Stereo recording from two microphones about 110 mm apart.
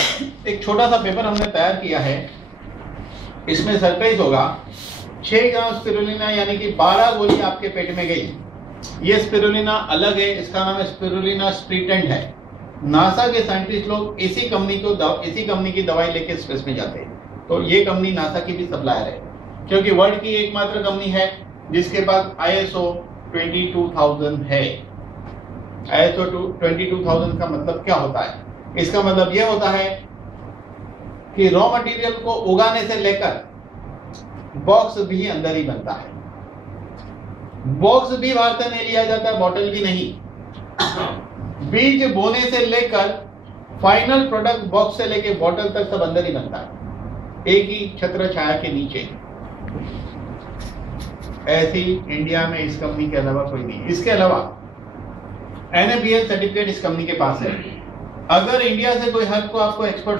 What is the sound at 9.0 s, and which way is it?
A man's voice, 25° left (ahead or behind).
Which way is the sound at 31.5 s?
25° left (ahead or behind).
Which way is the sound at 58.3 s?
30° left (ahead or behind).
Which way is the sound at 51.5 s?
20° left (ahead or behind).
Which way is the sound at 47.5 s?
25° left (ahead or behind).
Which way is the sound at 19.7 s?
20° left (ahead or behind).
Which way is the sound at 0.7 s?
25° left (ahead or behind).